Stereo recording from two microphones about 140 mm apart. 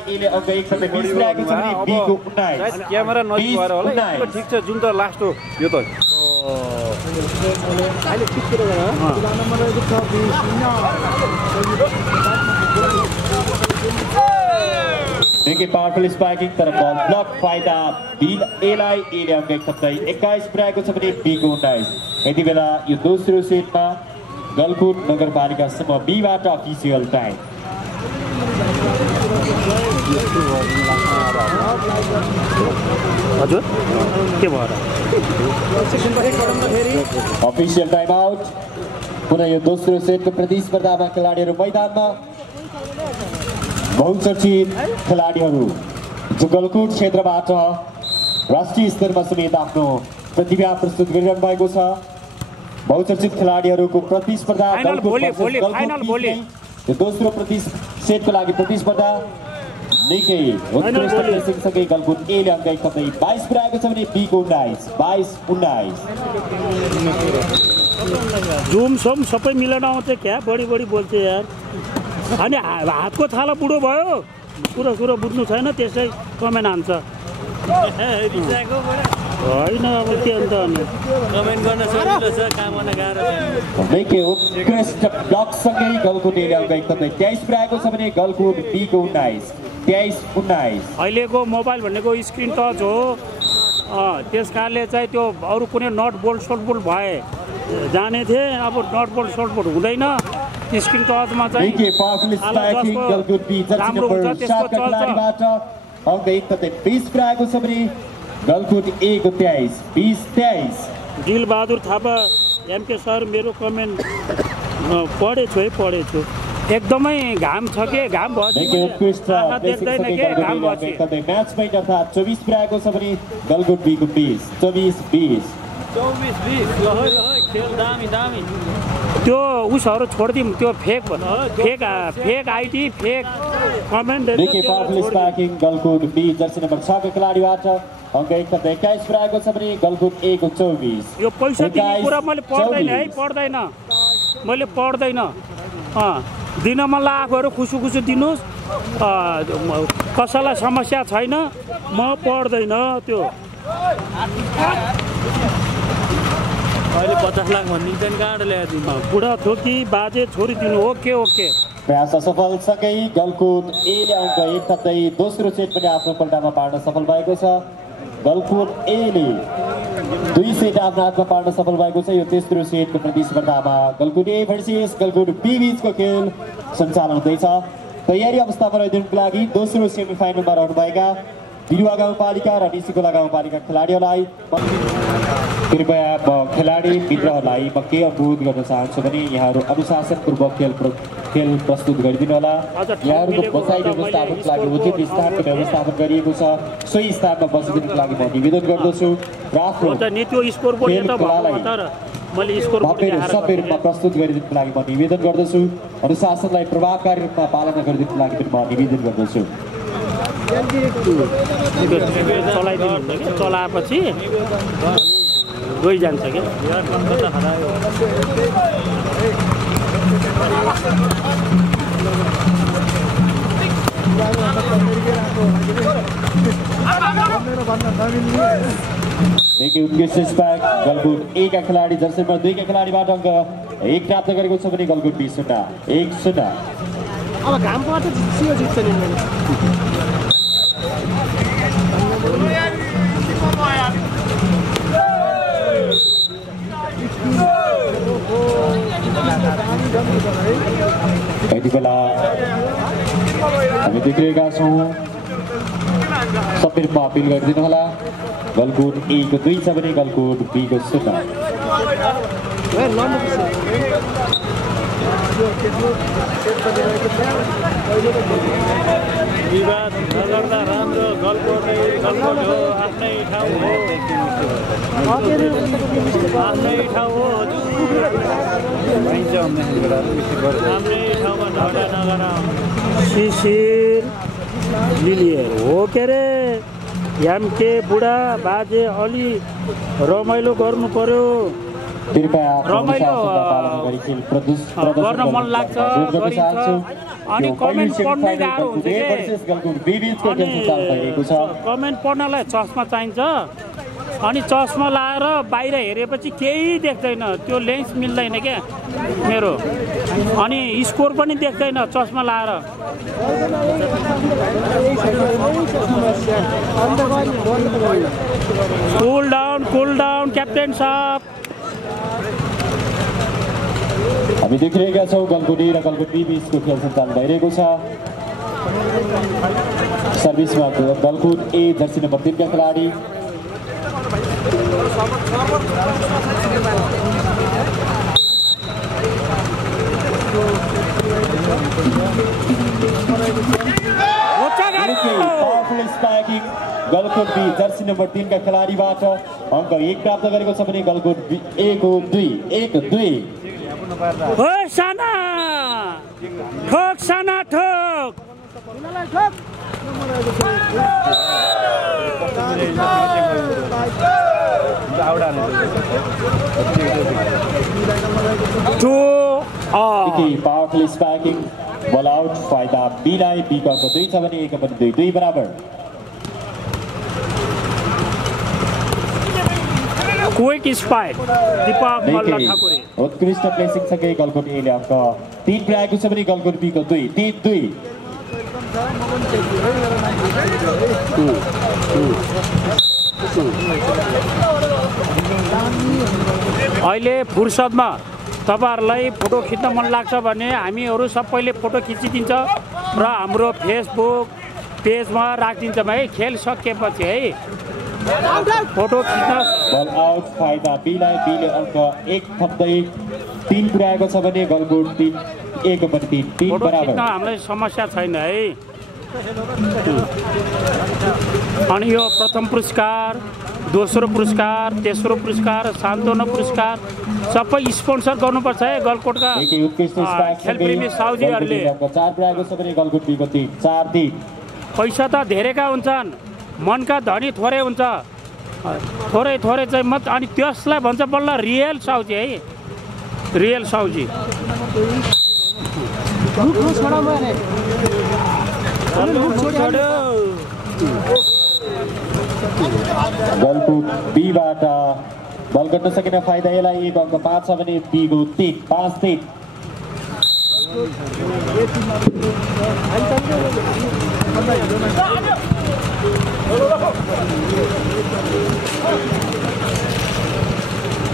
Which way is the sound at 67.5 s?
10° right (ahead or behind).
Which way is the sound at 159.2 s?
35° right (ahead or behind).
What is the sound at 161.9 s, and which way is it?
Speech, 30° left (ahead or behind).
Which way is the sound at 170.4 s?
30° left (ahead or behind).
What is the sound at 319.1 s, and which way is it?
Speech, 15° right (ahead or behind).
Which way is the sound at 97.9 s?
35° right (ahead or behind).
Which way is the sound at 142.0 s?
25° right (ahead or behind).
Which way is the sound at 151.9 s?
35° right (ahead or behind).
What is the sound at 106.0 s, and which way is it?
Speech, 30° left (ahead or behind).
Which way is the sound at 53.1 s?
30° left (ahead or behind).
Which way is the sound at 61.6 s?
25° left (ahead or behind).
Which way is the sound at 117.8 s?
10° right (ahead or behind).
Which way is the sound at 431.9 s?
30° left (ahead or behind).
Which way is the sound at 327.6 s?
30° left (ahead or behind).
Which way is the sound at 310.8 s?
25° right (ahead or behind).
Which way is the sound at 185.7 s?
30° left (ahead or behind).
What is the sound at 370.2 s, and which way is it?
A man's voice, 30° left (ahead or behind).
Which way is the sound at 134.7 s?
30° left (ahead or behind).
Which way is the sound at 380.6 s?
Centre (ahead or behind).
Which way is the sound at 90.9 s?
20° right (ahead or behind).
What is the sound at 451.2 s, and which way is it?
Smoke detector, 15° right (ahead or behind).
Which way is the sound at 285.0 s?
30° right (ahead or behind).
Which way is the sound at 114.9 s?
35° right (ahead or behind).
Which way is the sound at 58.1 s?
25° left (ahead or behind).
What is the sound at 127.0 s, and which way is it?
Speech, 50° right (ahead or behind).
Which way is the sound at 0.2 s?
30° left (ahead or behind).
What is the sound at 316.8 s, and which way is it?
Speech, 10° right (ahead or behind).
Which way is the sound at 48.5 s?
30° left (ahead or behind).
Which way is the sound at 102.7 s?
20° right (ahead or behind).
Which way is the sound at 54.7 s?
10° right (ahead or behind).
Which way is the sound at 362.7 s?
Centre (ahead or behind).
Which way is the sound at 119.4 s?
35° right (ahead or behind).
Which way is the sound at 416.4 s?
10° left (ahead or behind).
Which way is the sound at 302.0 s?
20° right (ahead or behind).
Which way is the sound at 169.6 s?
25° right (ahead or behind).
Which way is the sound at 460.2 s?
10° right (ahead or behind).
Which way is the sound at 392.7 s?
10° right (ahead or behind).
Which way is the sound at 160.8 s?
15° right (ahead or behind).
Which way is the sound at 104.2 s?
20° right (ahead or behind).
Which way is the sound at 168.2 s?
25° left (ahead or behind).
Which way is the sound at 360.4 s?
30° left (ahead or behind).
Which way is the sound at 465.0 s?
30° left (ahead or behind).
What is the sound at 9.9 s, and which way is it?
A man's voice, 30° left (ahead or behind).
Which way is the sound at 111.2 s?
35° right (ahead or behind).